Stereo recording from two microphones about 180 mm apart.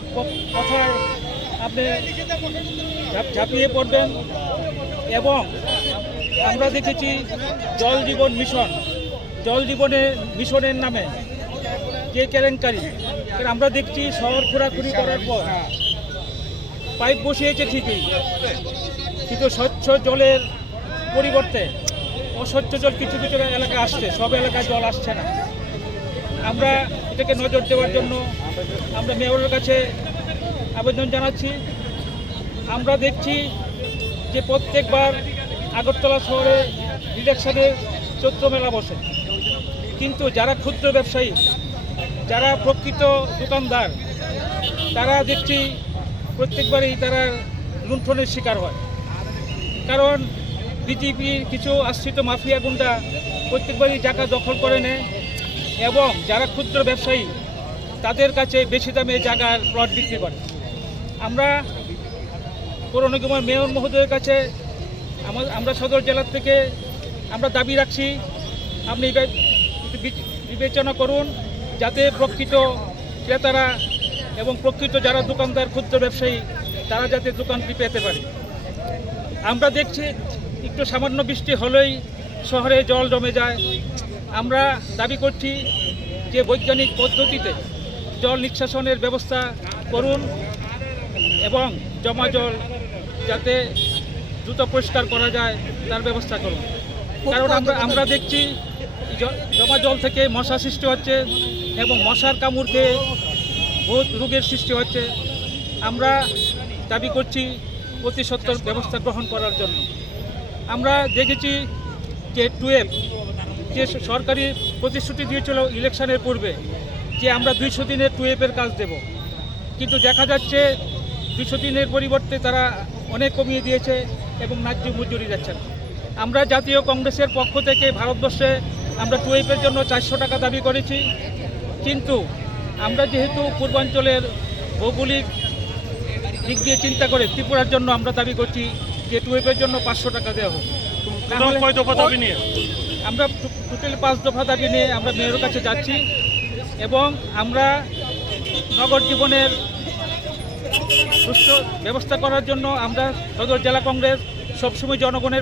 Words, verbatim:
কথায় আপনি ঝাঁপিয়ে পড়বেন। এবং আমরা দেখেছি জল জীবন মিশন, জল জীবনের মিশনের নামে যে কেলেঙ্কারি আমরা দেখছি, শহর ঘোরাঘুরি করার পর পাইপ বসিয়েছে ঠিকই, কিন্তু স্বচ্ছ জলের পরিবর্তে অস্বচ্ছ জল কিছু কিছু এলাকায় আসছে, সব এলাকায় জল আসছে না। আমরা এটাকে নজর দেওয়ার জন্য আমরা মেয়রের কাছে আবেদন জানাচ্ছি। আমরা দেখছি যে প্রত্যেকবার আগরতলা শহরে ইলেকশনের চৈত্র মেলা বসে, কিন্তু যারা ক্ষুদ্র ব্যবসায়ী, যারা প্রকৃত দোকানদার, তারা দেখছি প্রত্যেকবারই তারা লুণ্ঠনের শিকার হয়। কারণ বিজেপির কিছু আশ্রিত মাফিয়া গুন্ডা প্রত্যেকবারই জায়গা দখল করে নেয় এবং যারা ক্ষুদ্র ব্যবসায়ী তাদের কাছে বেশি দামে জায়গার প্লট বিক্রি করে। আমরা পৌর নিগমের মেয়র মহোদয়ের কাছে আমরা সদর জেলার থেকে আমরা দাবি রাখছি, আপনি বিবেচনা করুন যাতে প্রকৃত ক্রেতারা এবং প্রকৃত যারা দোকানদার ক্ষুদ্র ব্যবসায়ী তারা যাতে দোকানটি পেতে পারে। আমরা দেখছি একটু সামান্য বৃষ্টি হলেই শহরে জল জমে যায়। আমরা দাবি করছি যে বৈজ্ঞানিক পদ্ধতিতে জল নিষ্কাশনের ব্যবস্থা করুন এবং জমা জল যাতে দ্রুত পরিষ্কার করা যায় তার ব্যবস্থা করুন। কারণ আমরা আমরা দেখছি জমা জল থেকে মশা সৃষ্টি হচ্ছে এবং মশার কামড় খেয়ে বহুত রোগের সৃষ্টি হচ্ছে। আমরা দাবি করছি অতি সত্বর ব্যবস্থা গ্রহণ করার জন্য। আমরা দেখেছি যে টুয়েলভ যে সরকারি প্রতিশ্রুতি দিয়েছিল ইলেকশনের পূর্বে যে আমরা দুইশো দিনের টুয়েলভের কাজ দেব, কিন্তু দেখা যাচ্ছে দুইশো দিনের পরিবর্তে তারা অনেক কমিয়ে দিয়েছে এবং ন্যায্য মজুরি যাচ্ছে না। আমরা জাতীয় কংগ্রেসের পক্ষ থেকে ভারতবর্ষে আমরা টুয়েলভের জন্য চারশো টাকা দাবি করেছি, কিন্তু আমরা যেহেতু পূর্বাঞ্চলের ভৌগোলিক দিক দিয়ে চিন্তা করে ত্রিপুরার জন্য আমরা দাবি করছি যে টুয়েলভের জন্য পাঁচশো টাকা দেওয়া হোক। আমরা টোটাল পাঁচ দফা দাবি নিয়ে আমরা মেয়রের কাছে যাচ্ছি এবং আমরা নগর জীবনের সুস্থ ব্যবস্থা করার জন্য আমরা সদর জেলা কংগ্রেস সবসময় জনগণের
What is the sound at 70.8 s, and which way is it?
Speech, 5° left (ahead or behind).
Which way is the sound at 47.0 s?
10° left (ahead or behind).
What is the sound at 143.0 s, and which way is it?
Speech, centre (ahead or behind).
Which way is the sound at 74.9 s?
Centre (ahead or behind).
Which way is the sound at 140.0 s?
Centre (ahead or behind).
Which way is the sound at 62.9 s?
Centre (ahead or behind).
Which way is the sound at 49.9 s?
5° left (ahead or behind).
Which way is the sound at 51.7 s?
Centre (ahead or behind).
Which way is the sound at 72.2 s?
5° left (ahead or behind).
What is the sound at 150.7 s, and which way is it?
Speech, 55° left (ahead or behind).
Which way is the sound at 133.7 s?
Centre (ahead or behind).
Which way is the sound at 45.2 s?
35° left (ahead or behind).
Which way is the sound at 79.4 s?
Centre (ahead or behind).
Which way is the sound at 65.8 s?
5° left (ahead or behind).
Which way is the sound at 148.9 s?
10° left (ahead or behind).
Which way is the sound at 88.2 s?
5° left (ahead or behind).